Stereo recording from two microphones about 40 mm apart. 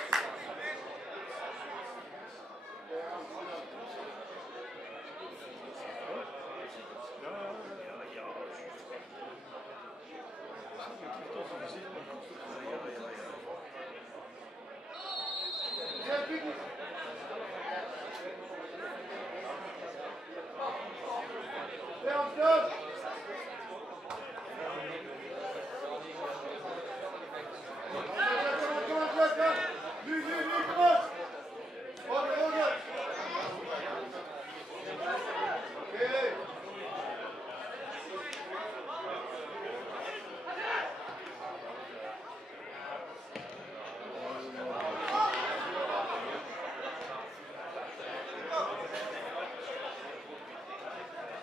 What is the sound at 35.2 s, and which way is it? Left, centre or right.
Speech, centre.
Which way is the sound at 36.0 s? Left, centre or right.
Centre.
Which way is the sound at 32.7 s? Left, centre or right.
Centre.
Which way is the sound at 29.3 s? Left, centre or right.
Centre.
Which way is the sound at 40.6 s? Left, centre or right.
Centre.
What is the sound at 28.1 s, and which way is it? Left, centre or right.
Chatter, centre.